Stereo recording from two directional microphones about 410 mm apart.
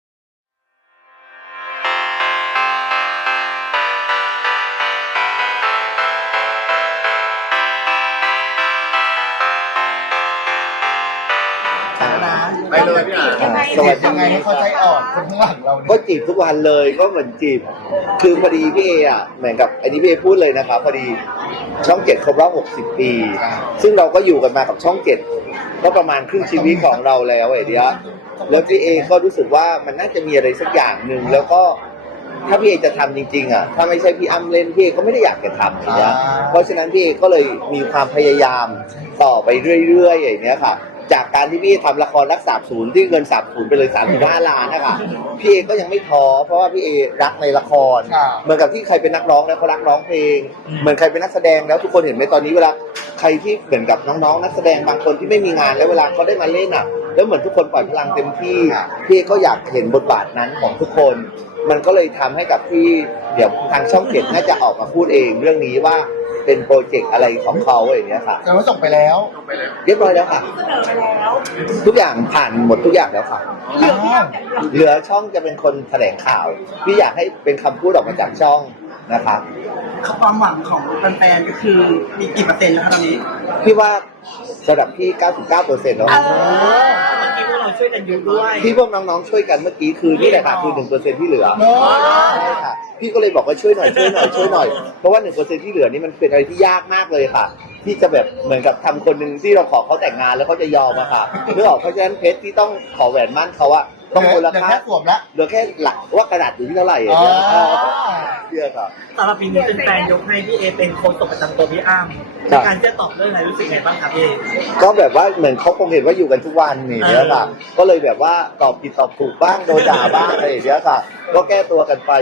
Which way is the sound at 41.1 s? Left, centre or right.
Centre.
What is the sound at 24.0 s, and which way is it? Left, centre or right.
A man's voice, centre.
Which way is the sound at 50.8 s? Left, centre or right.
Centre.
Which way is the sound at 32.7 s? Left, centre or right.
Centre.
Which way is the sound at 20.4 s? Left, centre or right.
Centre.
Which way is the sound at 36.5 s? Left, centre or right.
Centre.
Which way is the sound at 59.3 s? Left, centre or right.
Centre.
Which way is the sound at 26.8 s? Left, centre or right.
Centre.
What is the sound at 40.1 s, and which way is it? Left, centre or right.
A man's voice, centre.